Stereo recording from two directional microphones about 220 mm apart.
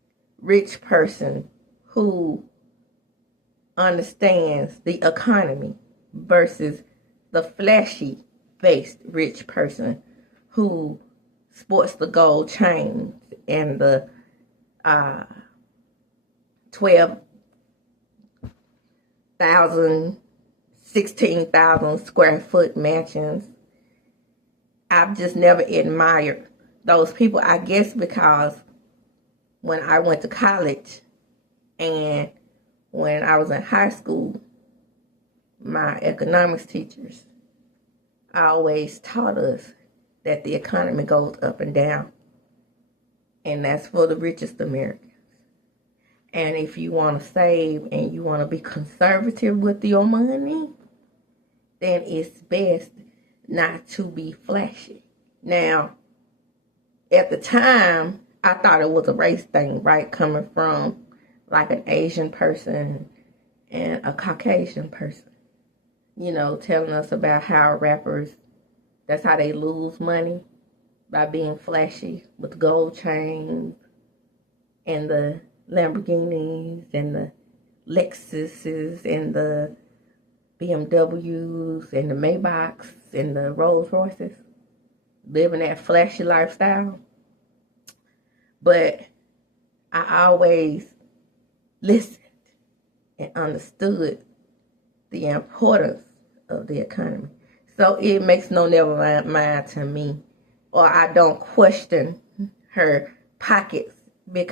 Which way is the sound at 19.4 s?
45° right (ahead or behind).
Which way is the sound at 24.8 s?
45° right (ahead or behind).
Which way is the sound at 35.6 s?
45° right (ahead or behind).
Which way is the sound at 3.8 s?
45° right (ahead or behind).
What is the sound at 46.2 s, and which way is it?
Speech, 45° right (ahead or behind).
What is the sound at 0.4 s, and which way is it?
Speech, 45° right (ahead or behind).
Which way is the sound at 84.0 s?
45° right (ahead or behind).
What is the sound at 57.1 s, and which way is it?
Speech, 45° right (ahead or behind).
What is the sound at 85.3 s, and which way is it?
Speech, 45° right (ahead or behind).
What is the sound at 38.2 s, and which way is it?
Speech, 45° right (ahead or behind).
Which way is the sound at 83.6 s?
45° right (ahead or behind).